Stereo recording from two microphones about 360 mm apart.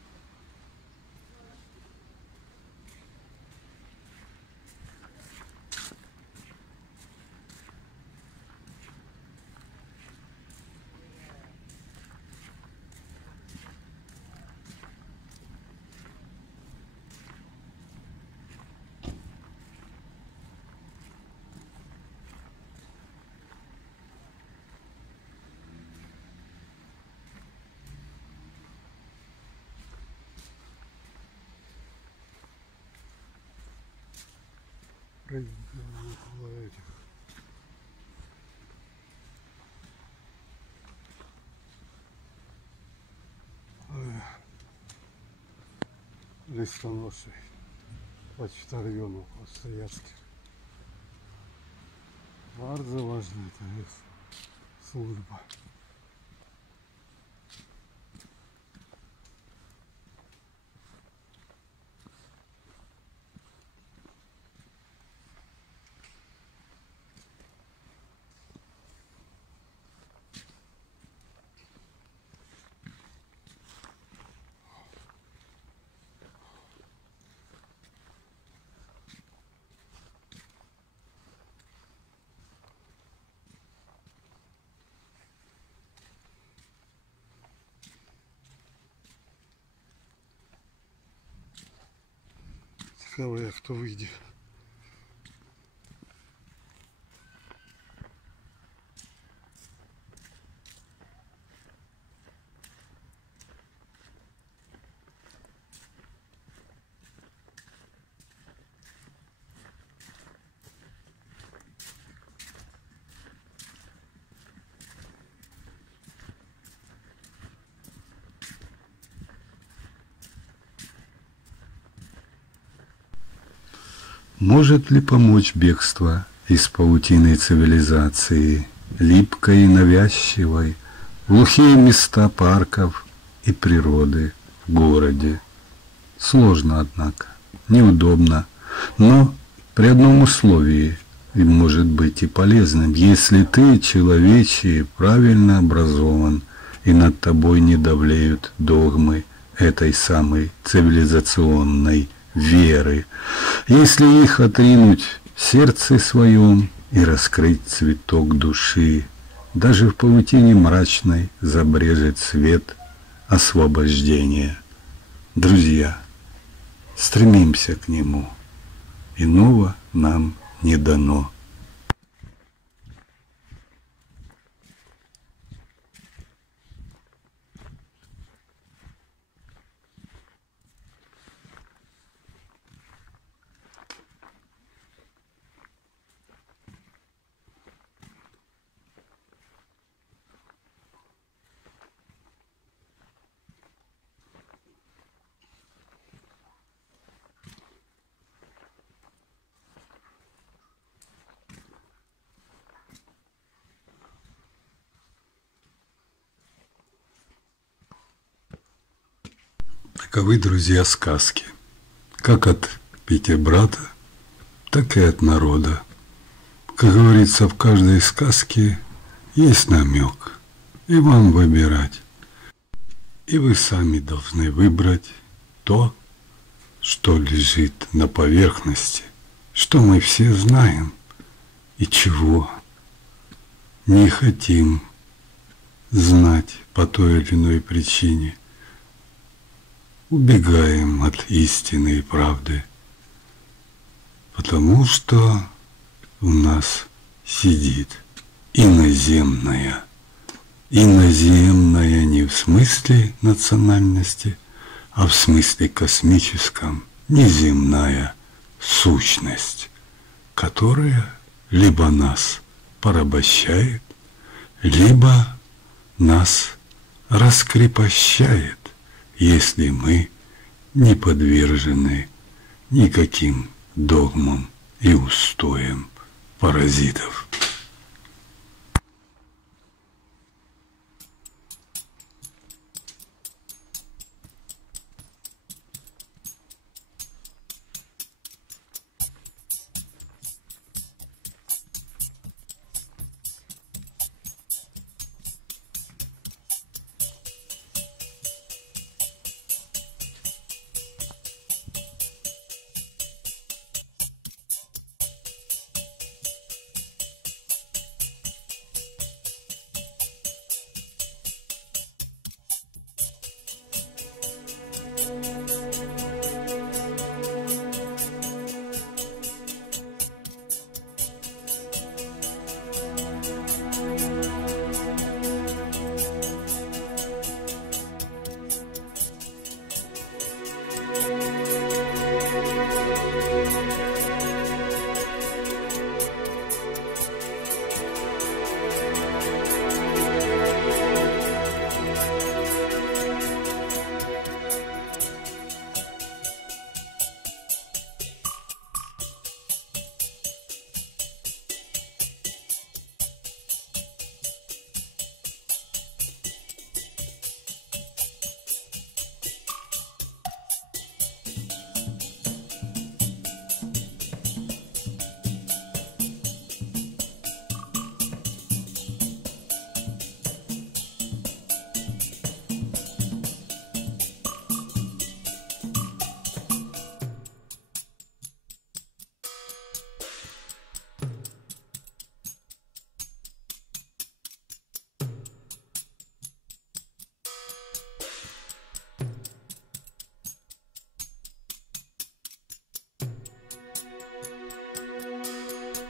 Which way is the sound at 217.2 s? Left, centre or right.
Centre.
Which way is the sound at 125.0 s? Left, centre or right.
Centre.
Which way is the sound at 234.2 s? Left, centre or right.
Left.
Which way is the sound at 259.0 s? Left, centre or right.
Centre.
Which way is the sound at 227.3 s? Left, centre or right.
Centre.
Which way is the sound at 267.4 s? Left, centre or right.
Left.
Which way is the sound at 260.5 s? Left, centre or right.
Left.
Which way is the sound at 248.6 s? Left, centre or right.
Left.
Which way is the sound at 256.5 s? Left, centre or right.
Left.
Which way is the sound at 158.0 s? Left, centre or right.
Centre.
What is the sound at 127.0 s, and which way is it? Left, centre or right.
Speech, left.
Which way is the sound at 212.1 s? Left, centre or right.
Centre.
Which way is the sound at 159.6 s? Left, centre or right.
Left.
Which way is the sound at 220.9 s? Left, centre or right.
Left.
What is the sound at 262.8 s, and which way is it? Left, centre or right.
Speech, left.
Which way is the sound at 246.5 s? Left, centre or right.
Centre.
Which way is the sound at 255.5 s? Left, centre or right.
Left.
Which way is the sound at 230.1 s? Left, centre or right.
Left.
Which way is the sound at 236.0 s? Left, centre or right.
Left.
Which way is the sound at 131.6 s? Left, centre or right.
Left.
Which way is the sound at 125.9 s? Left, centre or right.
Left.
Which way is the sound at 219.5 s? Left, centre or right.
Centre.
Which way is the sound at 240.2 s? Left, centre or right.
Left.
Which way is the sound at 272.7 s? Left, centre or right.
Left.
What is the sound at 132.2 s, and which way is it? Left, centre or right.
Speech, left.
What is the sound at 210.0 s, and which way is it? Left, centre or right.
Speech, centre.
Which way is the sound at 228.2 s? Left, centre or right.
Left.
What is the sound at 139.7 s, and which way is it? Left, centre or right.
Speech, left.